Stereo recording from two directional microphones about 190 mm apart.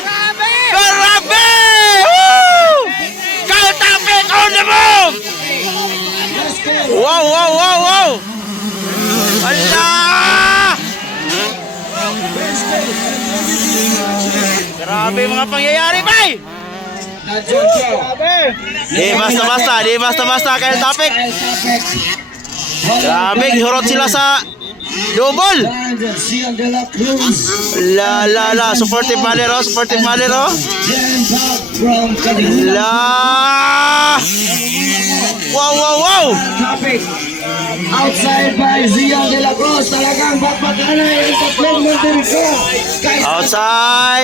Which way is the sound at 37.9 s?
20° left (ahead or behind).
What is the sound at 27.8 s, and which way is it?
Speech, centre (ahead or behind).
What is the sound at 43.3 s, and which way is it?
Speech, 5° right (ahead or behind).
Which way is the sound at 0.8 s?
Centre (ahead or behind).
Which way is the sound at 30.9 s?
40° right (ahead or behind).